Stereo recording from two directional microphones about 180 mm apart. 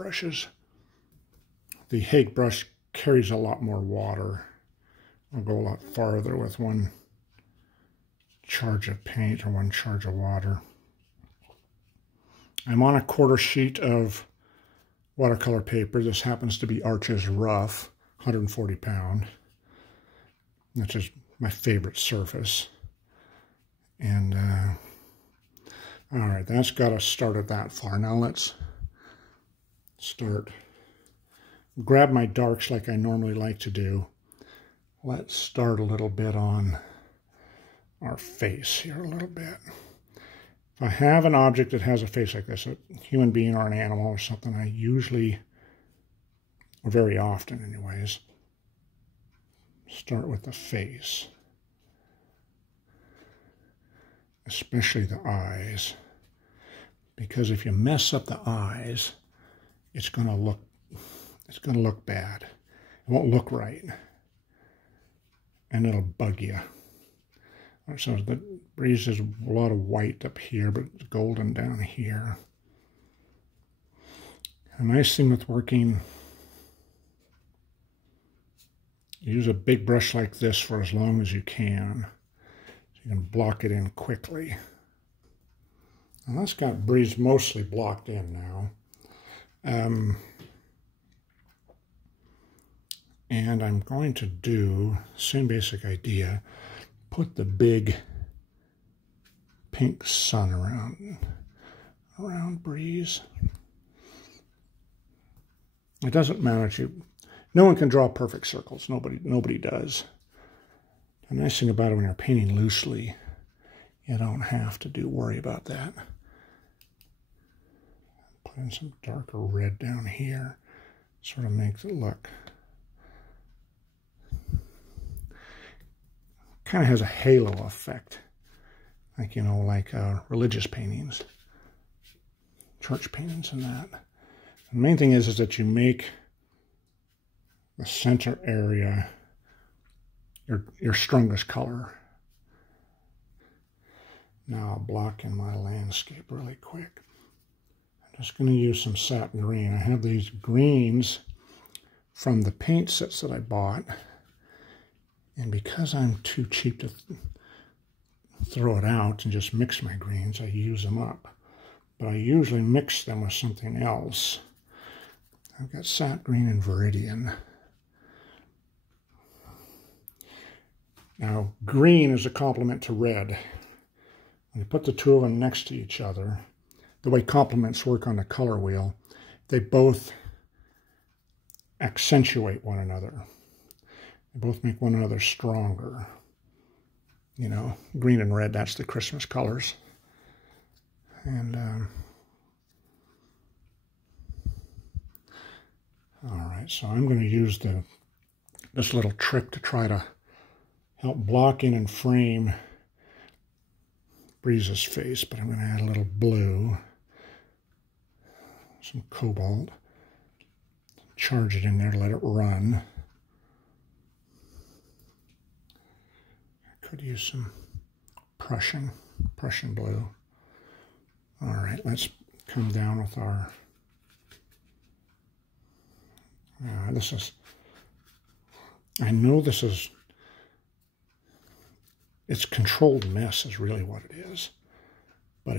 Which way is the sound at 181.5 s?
35° left (ahead or behind).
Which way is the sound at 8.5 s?
45° left (ahead or behind).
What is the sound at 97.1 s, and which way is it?
Speech, 30° left (ahead or behind).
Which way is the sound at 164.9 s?
35° left (ahead or behind).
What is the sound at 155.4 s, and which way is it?
Speech, 25° left (ahead or behind).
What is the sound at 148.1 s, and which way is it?
Speech, 30° left (ahead or behind).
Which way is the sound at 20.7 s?
40° left (ahead or behind).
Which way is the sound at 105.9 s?
10° left (ahead or behind).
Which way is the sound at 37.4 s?
40° left (ahead or behind).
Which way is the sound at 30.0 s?
40° left (ahead or behind).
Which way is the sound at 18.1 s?
35° left (ahead or behind).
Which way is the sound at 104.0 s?
25° left (ahead or behind).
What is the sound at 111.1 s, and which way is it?
Speech, 30° left (ahead or behind).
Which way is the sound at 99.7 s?
25° left (ahead or behind).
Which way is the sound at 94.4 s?
45° left (ahead or behind).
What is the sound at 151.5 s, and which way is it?
Clicking, 15° left (ahead or behind).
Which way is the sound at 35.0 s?
25° left (ahead or behind).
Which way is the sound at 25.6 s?
40° left (ahead or behind).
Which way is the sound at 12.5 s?
45° left (ahead or behind).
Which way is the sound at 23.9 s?
45° left (ahead or behind).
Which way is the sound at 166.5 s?
20° left (ahead or behind).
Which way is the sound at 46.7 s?
40° left (ahead or behind).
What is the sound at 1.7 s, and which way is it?
Speech, 35° left (ahead or behind).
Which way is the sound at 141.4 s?
10° left (ahead or behind).